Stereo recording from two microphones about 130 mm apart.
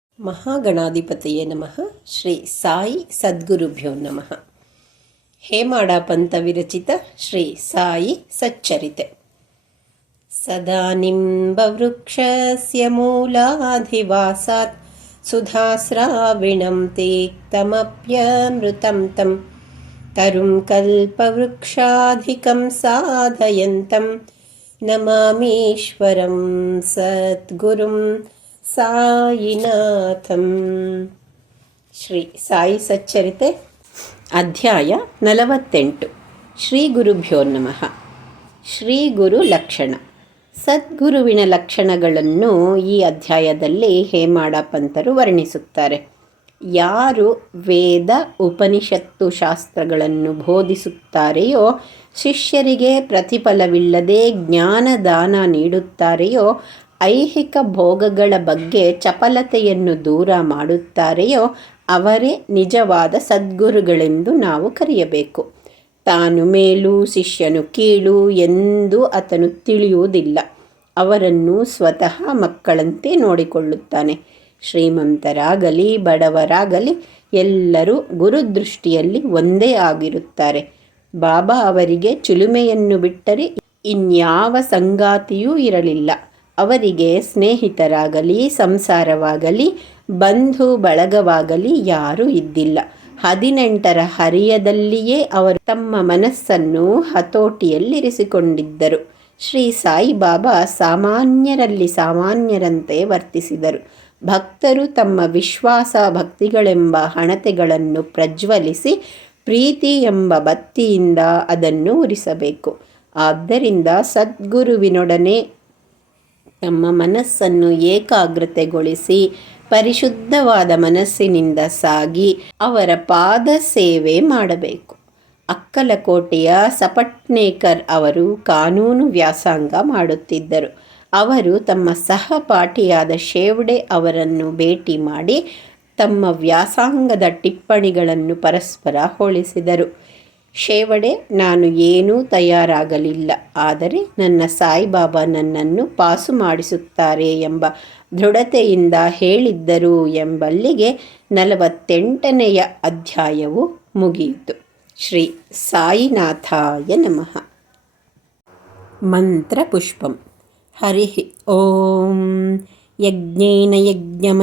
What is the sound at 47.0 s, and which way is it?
A woman's voice, 35° right (ahead or behind).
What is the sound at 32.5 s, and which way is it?
A woman's voice, 40° right (ahead or behind).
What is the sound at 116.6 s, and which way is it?
A woman's voice, 40° right (ahead or behind).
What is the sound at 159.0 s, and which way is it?
A woman's voice, 25° right (ahead or behind).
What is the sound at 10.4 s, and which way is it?
Speech, 45° right (ahead or behind).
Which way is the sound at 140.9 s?
40° right (ahead or behind).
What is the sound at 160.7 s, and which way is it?
A woman's voice, 40° right (ahead or behind).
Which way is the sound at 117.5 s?
40° right (ahead or behind).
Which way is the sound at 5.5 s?
35° right (ahead or behind).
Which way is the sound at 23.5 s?
40° right (ahead or behind).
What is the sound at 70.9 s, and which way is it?
A woman's voice, 35° right (ahead or behind).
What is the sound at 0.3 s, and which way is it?
Speech, 35° right (ahead or behind).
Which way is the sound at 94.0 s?
35° right (ahead or behind).